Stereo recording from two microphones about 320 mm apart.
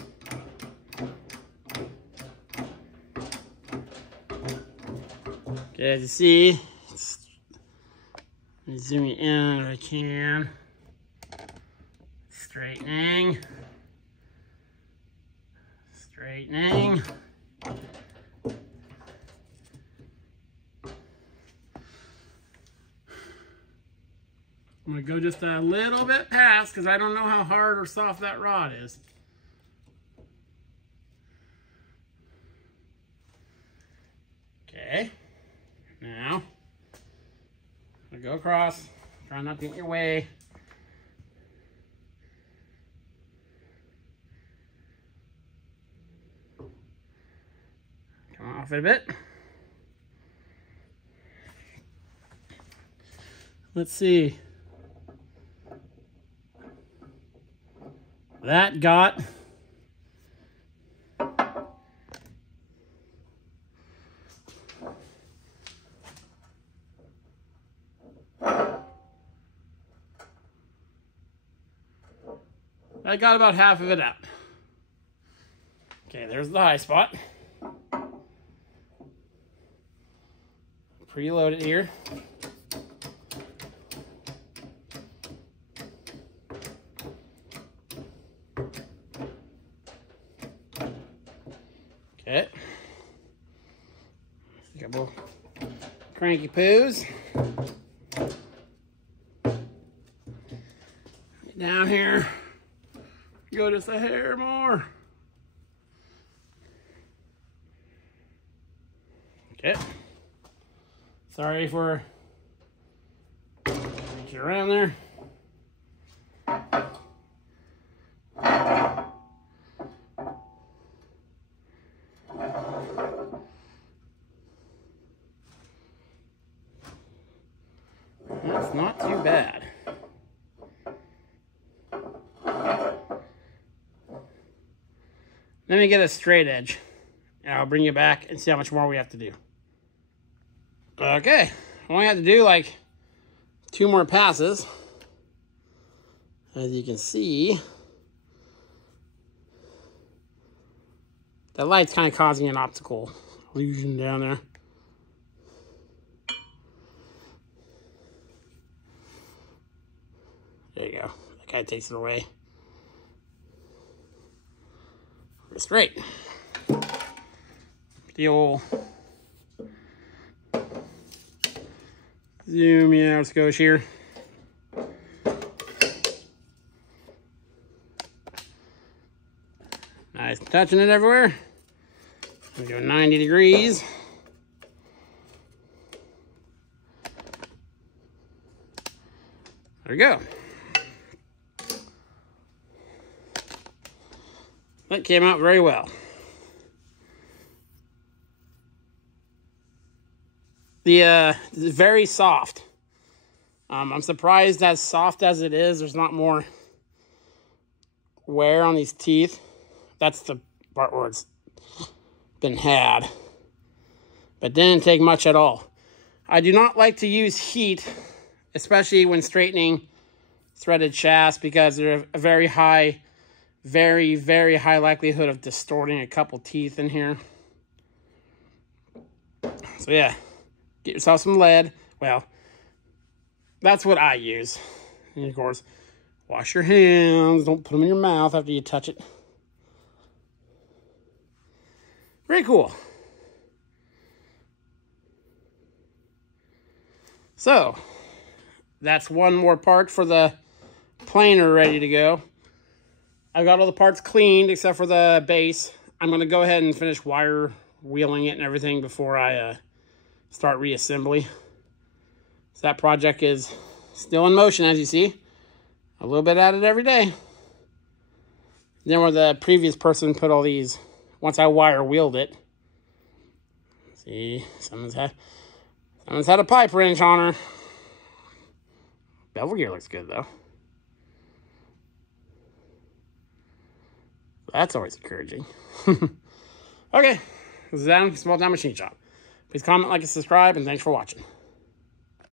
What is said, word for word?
Okay, as you see, I'm zooming in if I can. Straightening. Straightening. I'm going to go just a little bit past because I don't know how hard or soft that rod is. Okay. Now, I'm going to go across. Try not to get in your way. Come off it a bit. Let's see. That got I got about half of it out. Okay, there's the high spot. Preload it here. Okay. A couple cranky poos. Get down here. Go just a hair more. Okay. Sorry for get you around there. That's not too bad. Let me get a straight edge, and I'll bring you back and see how much more we have to do. Okay, we only have to do like two more passes. As you can see, that light's kind of causing an optical illusion down there. There you go. That kind of takes it away. Straight. The old zoom in out skosh here. Nice, touching it everywhere. I'm doing ninety degrees. There we go. That came out very well. The uh, it's very soft. Um, I'm surprised, as soft as it is, there's not more wear on these teeth. That's the part where it's been had, but didn't take much at all. I do not like to use heat, especially when straightening threaded shafts, because they're a very high. Very, very high likelihood of distorting a couple teeth in here. So yeah, get yourself some lead. Well, that's what I use. And of course, wash your hands. Don't put them in your mouth after you touch it. Very cool. So, that's one more part for the planer ready to go. I've got all the parts cleaned except for the base. I'm going to go ahead and finish wire wheeling it and everything before I uh, start reassembly. So that project is still in motion, as you see. A little bit at it every day. Then where the previous person put all these, once I wire wheeled it. See, someone's had, someone's had a pipe wrench on her. Bevel gear looks good though. That's always encouraging. Okay, this is Adam, Small Town Machine Shop. Please comment, like, and subscribe, and thanks for watching.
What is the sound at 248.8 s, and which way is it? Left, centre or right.
Speech, left.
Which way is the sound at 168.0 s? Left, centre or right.
Left.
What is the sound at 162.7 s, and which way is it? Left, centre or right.
Snort, centre.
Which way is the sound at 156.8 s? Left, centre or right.
Centre.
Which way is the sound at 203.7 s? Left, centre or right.
Left.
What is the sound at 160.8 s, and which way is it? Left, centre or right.
Speech, centre.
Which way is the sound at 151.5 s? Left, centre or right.
Centre.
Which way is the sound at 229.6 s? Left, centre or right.
Left.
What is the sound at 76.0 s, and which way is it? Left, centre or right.
Speech, left.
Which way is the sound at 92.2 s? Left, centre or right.
Left.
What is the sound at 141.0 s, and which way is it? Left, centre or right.
Speech, left.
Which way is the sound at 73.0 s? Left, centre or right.
Left.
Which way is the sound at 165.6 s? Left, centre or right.
Centre.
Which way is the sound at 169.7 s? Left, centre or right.
Left.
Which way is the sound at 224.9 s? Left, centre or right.
Left.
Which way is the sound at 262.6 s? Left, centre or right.
Left.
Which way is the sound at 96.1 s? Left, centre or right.
Left.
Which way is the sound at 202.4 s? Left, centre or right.
Left.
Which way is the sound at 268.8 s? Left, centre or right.
Centre.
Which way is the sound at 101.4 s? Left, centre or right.
Left.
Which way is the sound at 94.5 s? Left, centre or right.
Left.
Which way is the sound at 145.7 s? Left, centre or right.
Centre.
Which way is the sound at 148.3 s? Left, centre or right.
Centre.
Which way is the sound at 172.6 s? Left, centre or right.
Left.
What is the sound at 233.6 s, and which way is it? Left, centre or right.
Speech, left.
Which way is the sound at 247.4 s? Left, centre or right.
Left.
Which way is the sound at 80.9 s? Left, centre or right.
Centre.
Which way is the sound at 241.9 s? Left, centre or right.
Left.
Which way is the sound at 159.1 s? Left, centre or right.
Centre.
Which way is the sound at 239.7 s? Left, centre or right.
Centre.